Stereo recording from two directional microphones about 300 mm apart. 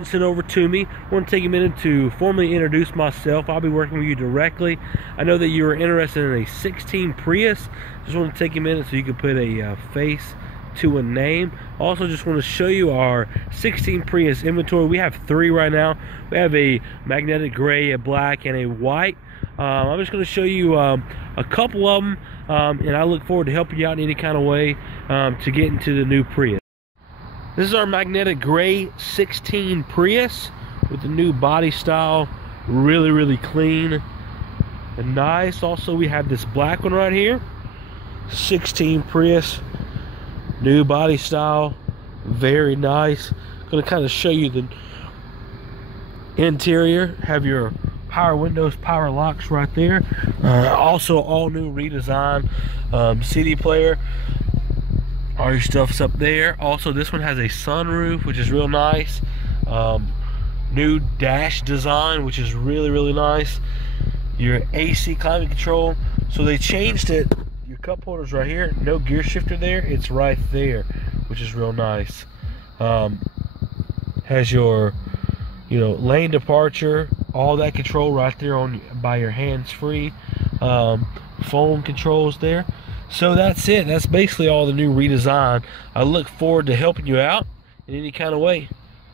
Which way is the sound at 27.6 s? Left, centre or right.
Right.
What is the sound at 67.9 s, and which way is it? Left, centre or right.
Speech, right.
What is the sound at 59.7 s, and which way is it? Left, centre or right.
Speech, right.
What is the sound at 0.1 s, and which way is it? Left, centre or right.
Speech, right.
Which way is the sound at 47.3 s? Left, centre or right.
Right.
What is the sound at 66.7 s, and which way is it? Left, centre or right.
Speech, right.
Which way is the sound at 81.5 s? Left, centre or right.
Centre.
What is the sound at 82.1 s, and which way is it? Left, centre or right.
Speech, right.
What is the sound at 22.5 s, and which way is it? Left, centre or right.
Speech, right.